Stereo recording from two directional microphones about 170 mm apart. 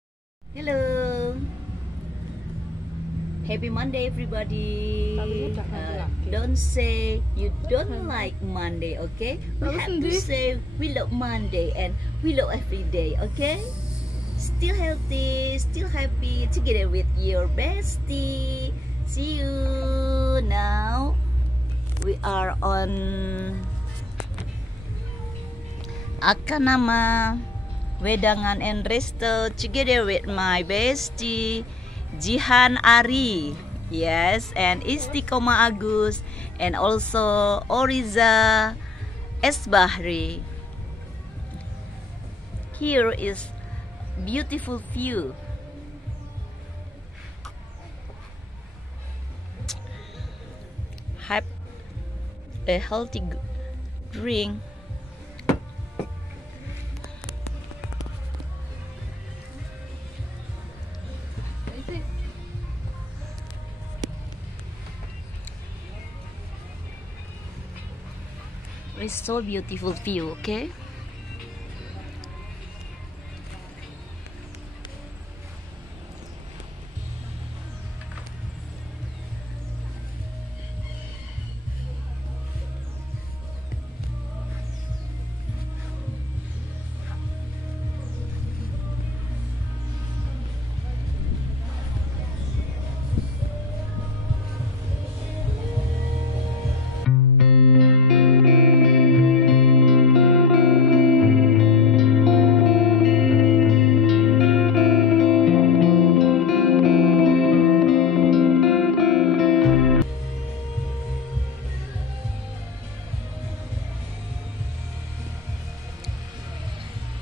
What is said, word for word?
Hello, happy Monday everybody. Uh, don't say you don't like Monday, okay? We have to say we love Monday and we love every day, okay? Still healthy, still happy together with your bestie. See you now. We are on Akanama Wedangan and Resto together with my bestie Jihan Ari, yes, and Istiqomah Agus, and also Oriza Esbahri. Here is beautiful view. Have a healthy drink. It's so beautiful view, okay?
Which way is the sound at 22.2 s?
5° left (ahead or behind).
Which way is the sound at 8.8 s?
15° right (ahead or behind).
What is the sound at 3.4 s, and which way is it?
A woman's voice, 15° right (ahead or behind).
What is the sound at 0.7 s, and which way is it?
Speech, 15° right (ahead or behind).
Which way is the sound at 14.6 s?
20° right (ahead or behind).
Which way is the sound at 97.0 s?
Centre (ahead or behind).